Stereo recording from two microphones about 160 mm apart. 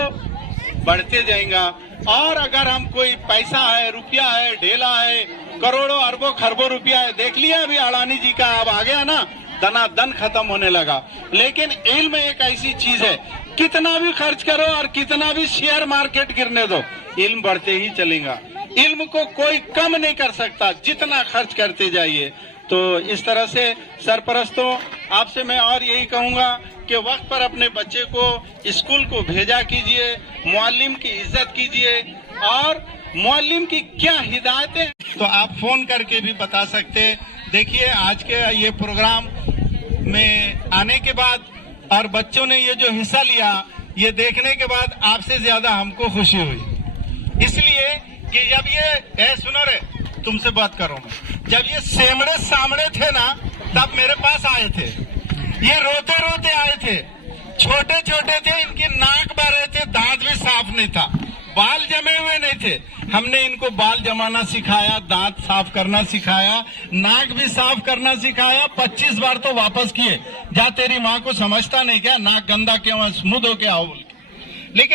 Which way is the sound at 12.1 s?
15° left (ahead or behind).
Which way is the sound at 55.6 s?
15° left (ahead or behind).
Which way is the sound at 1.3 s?
15° left (ahead or behind).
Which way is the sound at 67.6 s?
15° left (ahead or behind).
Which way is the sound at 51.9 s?
15° left (ahead or behind).